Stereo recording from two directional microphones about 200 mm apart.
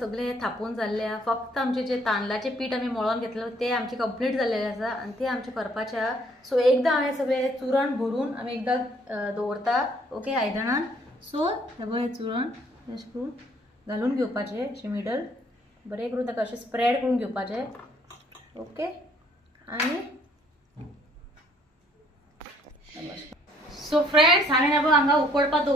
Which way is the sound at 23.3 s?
Centre (ahead or behind).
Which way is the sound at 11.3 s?
25° right (ahead or behind).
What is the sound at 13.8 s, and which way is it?
A woman's voice, 15° right (ahead or behind).